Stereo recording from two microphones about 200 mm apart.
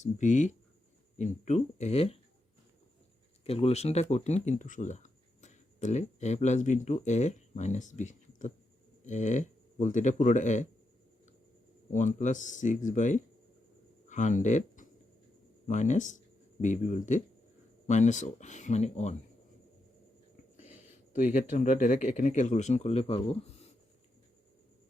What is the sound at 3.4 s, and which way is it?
Speech, 30° left (ahead or behind).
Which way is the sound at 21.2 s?
40° left (ahead or behind).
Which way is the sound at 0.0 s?
35° left (ahead or behind).